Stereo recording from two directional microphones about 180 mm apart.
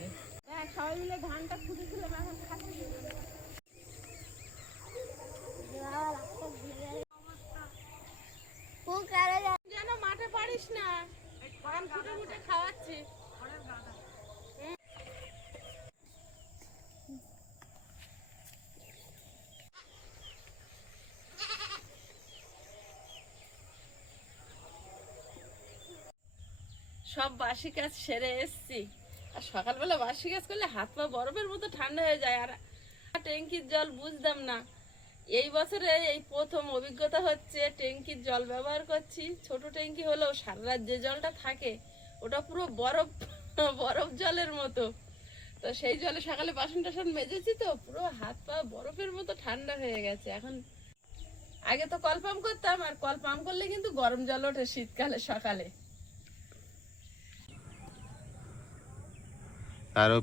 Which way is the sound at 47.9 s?
10° left (ahead or behind).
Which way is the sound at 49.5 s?
30° right (ahead or behind).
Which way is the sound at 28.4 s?
35° right (ahead or behind).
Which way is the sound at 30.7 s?
5° left (ahead or behind).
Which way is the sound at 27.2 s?
Centre (ahead or behind).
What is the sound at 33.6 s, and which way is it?
A woman's voice, 5° left (ahead or behind).